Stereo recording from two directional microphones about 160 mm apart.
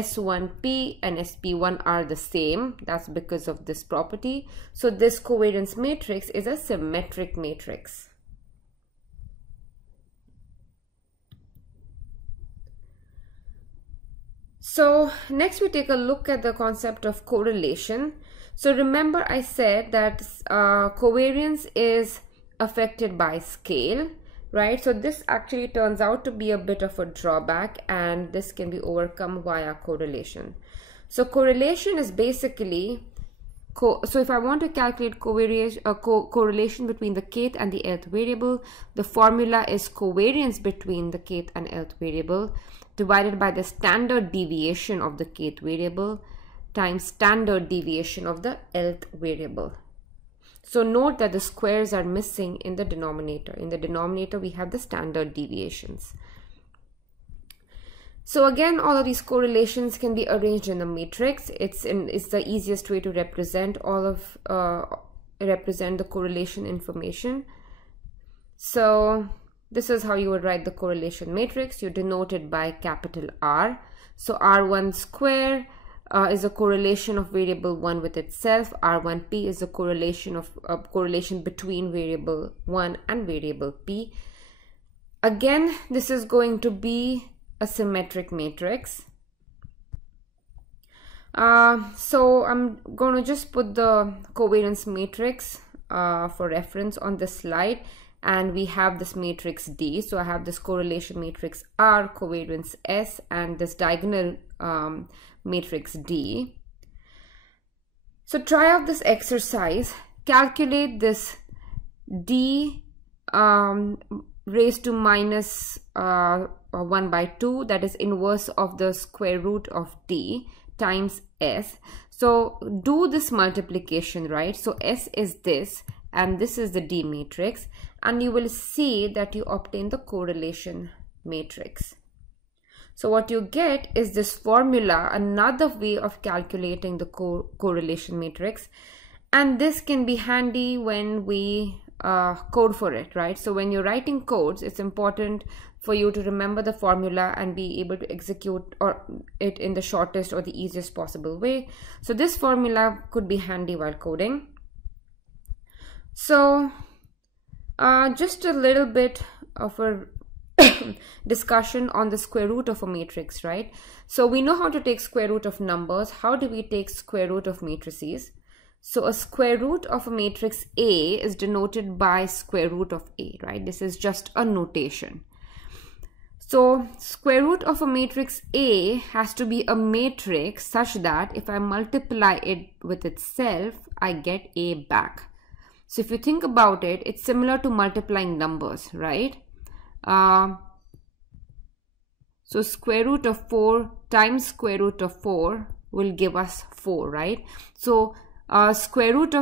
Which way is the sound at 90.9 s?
20° right (ahead or behind).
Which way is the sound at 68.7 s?
20° right (ahead or behind).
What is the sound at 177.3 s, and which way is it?
Speech, 20° right (ahead or behind).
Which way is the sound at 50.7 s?
20° right (ahead or behind).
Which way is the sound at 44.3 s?
20° right (ahead or behind).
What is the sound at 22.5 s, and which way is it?
A woman's voice, 20° right (ahead or behind).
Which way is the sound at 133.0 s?
20° right (ahead or behind).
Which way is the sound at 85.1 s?
20° right (ahead or behind).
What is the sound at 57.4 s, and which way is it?
Speech, 20° right (ahead or behind).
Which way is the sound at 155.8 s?
20° right (ahead or behind).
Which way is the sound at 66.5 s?
20° right (ahead or behind).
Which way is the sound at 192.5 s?
30° right (ahead or behind).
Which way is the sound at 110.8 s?
20° right (ahead or behind).